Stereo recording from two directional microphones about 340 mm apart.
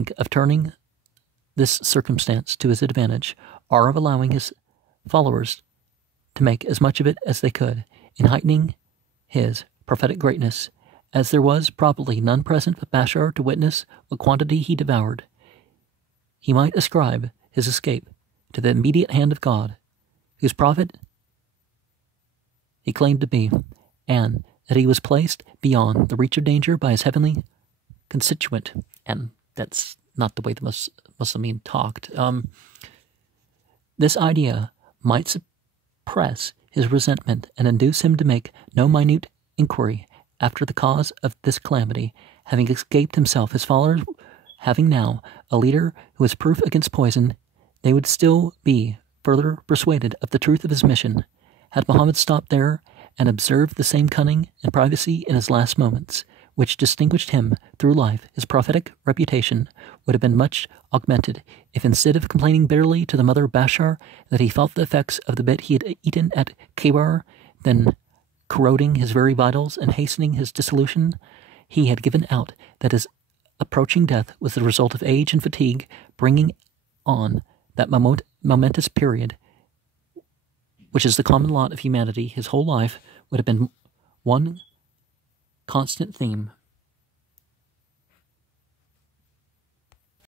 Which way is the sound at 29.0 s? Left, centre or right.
Centre.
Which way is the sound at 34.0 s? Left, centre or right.
Centre.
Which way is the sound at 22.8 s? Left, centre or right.
Centre.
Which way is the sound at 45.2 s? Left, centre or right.
Centre.